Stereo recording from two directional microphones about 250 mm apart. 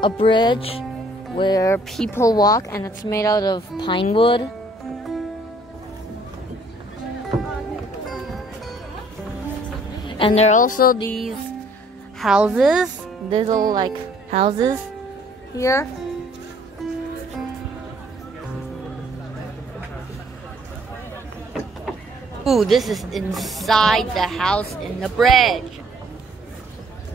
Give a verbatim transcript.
a bridge where people walk, and it's made out of pine wood. And there are also these houses, little like houses here. Ooh, this is inside the house in the bridge.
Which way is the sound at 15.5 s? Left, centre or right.
Centre.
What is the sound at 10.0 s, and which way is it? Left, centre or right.
Speech, left.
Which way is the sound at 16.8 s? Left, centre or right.
Centre.